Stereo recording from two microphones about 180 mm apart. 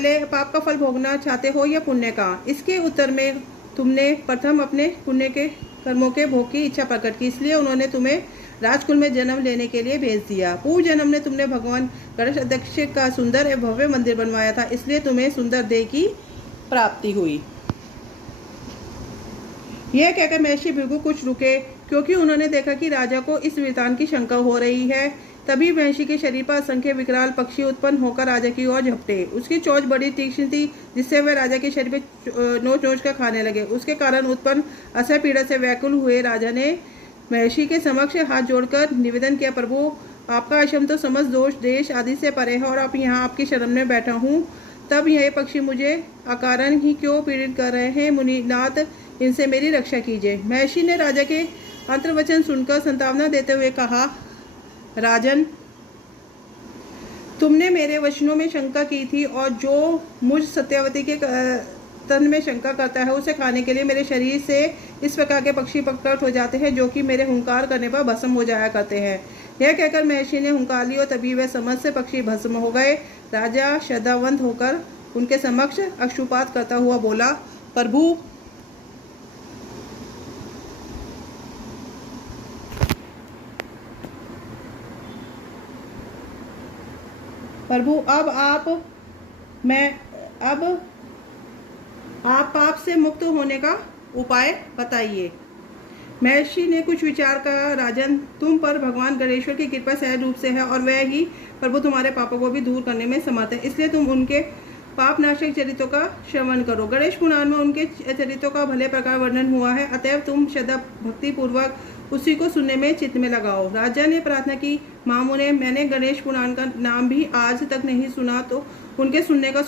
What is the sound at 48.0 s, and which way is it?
A woman's voice, 70° left (ahead or behind).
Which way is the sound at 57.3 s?
65° left (ahead or behind).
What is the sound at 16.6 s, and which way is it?
A woman's voice, 25° left (ahead or behind).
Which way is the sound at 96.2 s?
60° left (ahead or behind).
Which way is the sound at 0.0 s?
60° left (ahead or behind).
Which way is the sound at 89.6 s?
40° left (ahead or behind).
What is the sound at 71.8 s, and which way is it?
A woman's voice, 65° left (ahead or behind).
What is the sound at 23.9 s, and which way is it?
A woman's voice, 70° left (ahead or behind).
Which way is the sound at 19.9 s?
45° left (ahead or behind).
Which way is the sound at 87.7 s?
40° left (ahead or behind).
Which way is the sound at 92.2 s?
45° left (ahead or behind).